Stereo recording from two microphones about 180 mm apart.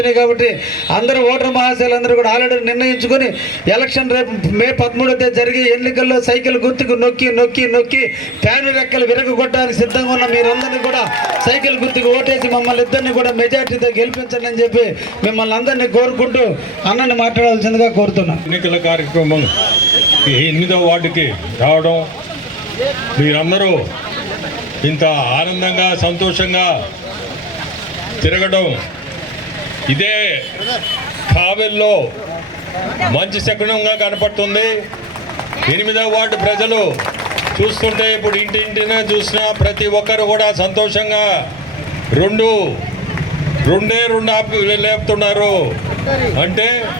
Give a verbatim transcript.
కాబట్టి అందరూ ఓటర్ మహాశయులందరూ కూడా ఆల్రెడీ నిర్ణయించుకొని ఎలక్షన్ రేపు మే పదమూడవ తేదీ జరిగే ఎన్నికల్లో సైకిల్ గుర్తుకు నొక్కి నొక్కి నొక్కి ఫ్యాను రెక్కలు విరగొట్టడానికి సిద్ధంగా ఉన్న మీరందరినీ కూడా సైకిల్ గుర్తుకు ఓటేసి మమ్మల్ని ఇద్దరిని కూడా మెజార్టీతో గెలిపించండి అని చెప్పి మిమ్మల్ని అందరినీ కోరుకుంటూ అన్నని మాట్లాడాల్సిందిగా కోరుతున్నాం. ఎన్నికల కార్యక్రమం ఎనిమిదో వార్డుకి రావడం మీరందరూ ఇంత ఆనందంగా సంతోషంగా తిరగడం ఇదే కావెల్లో మంచి శకునంగా కనపడుతుంది. ఎనిమిదవ వార్డు ప్రజలు చూస్తుంటే ఇప్పుడు ఇంటింటినే చూసినా ప్రతి ఒక్కరు కూడా సంతోషంగా రెండు రెండే రెండు ఆపి లేపుతున్నారు. అంటే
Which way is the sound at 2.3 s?
60° left (ahead or behind).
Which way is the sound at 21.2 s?
45° left (ahead or behind).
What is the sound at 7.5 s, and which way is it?
Speech, 50° left (ahead or behind).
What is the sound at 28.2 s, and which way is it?
A man's voice, 50° left (ahead or behind).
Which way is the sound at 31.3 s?
25° left (ahead or behind).